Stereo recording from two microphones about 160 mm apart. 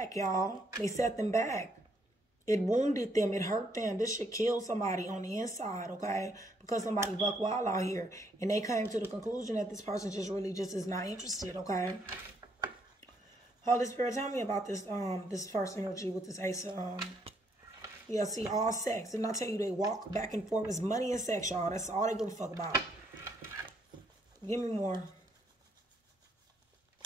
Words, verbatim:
y'all. They set them back. It wounded them. It hurt them. This should kill somebody on the inside, okay? Because somebody buck wild out here. And they came to the conclusion that this person just really just is not interested, okay? Holy Spirit, tell me about this um this first energy with this ace of, um, yeah, see, all sex. Didn't I tell you they walk back and forth? It's money and sex, y'all. That's all they give a fuck about. Give me more.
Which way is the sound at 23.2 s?
15° right (ahead or behind).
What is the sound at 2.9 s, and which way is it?
Speech, 20° left (ahead or behind).